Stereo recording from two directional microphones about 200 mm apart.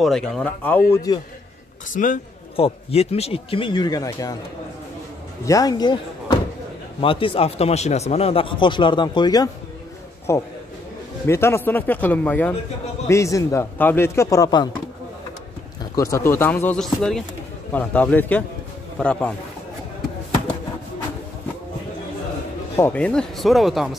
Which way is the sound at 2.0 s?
40° left (ahead or behind).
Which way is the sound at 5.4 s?
15° left (ahead or behind).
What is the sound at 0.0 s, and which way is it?
Speech, centre (ahead or behind).